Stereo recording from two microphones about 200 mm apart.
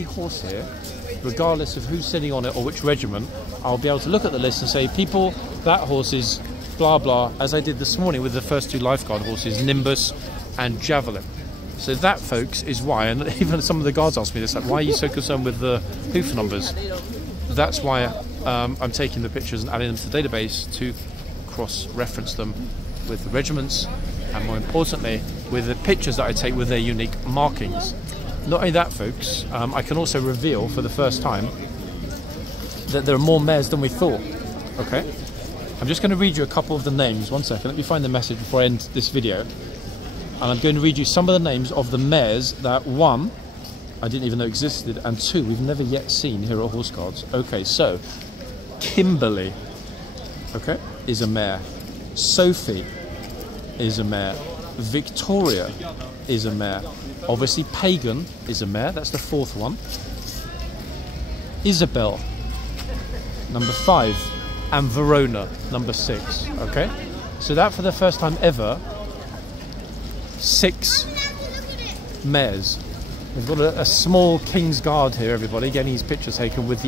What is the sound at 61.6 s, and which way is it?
Speech, 20° left (ahead or behind).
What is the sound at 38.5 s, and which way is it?
Speech, 25° left (ahead or behind).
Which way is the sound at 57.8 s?
20° left (ahead or behind).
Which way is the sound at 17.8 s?
5° left (ahead or behind).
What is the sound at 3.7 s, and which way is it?
Speech, 20° left (ahead or behind).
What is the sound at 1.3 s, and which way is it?
Speech, 15° left (ahead or behind).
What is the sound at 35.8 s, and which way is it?
Speech, 5° left (ahead or behind).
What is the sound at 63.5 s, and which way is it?
Speech, 20° left (ahead or behind).